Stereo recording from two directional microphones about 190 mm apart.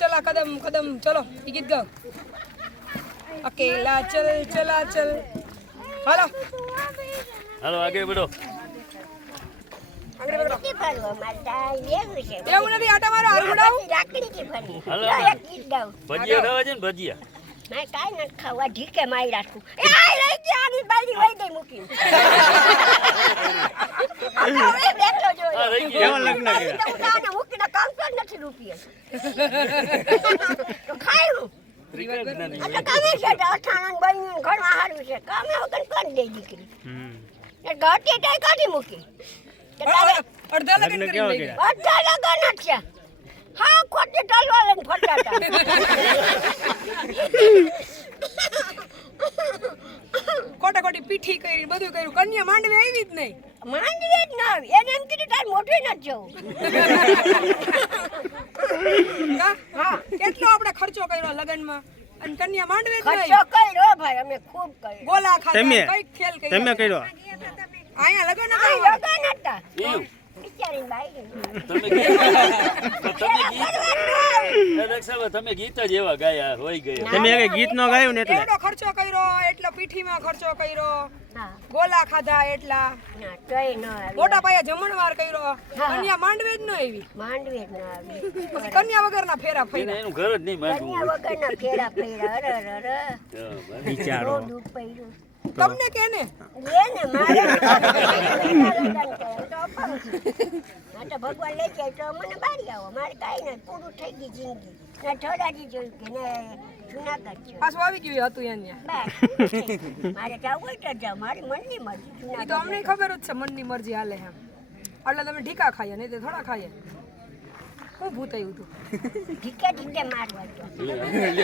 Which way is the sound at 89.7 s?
5° left (ahead or behind).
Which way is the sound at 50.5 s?
35° right (ahead or behind).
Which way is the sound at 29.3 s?
55° right (ahead or behind).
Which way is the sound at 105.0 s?
5° left (ahead or behind).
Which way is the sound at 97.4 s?
10° right (ahead or behind).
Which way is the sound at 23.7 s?
Centre (ahead or behind).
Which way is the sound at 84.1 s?
40° right (ahead or behind).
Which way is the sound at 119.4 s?
5° left (ahead or behind).